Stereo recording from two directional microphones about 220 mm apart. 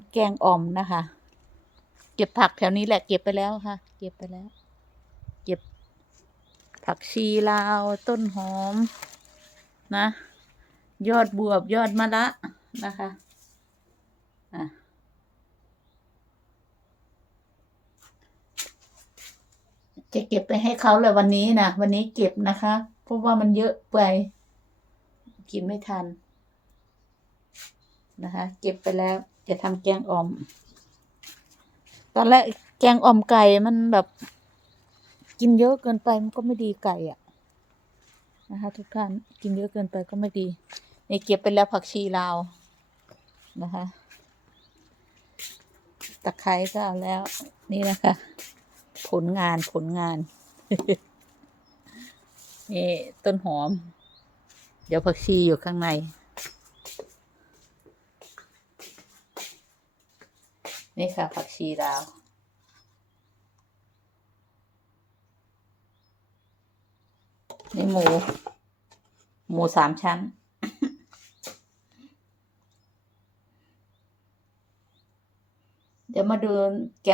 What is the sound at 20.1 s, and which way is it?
A woman's voice, centre (ahead or behind).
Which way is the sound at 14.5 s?
5° right (ahead or behind).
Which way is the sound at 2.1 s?
5° right (ahead or behind).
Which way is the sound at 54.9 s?
5° right (ahead or behind).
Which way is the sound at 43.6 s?
15° right (ahead or behind).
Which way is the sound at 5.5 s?
5° right (ahead or behind).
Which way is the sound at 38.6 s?
25° right (ahead or behind).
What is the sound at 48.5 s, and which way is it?
Writing, 10° right (ahead or behind).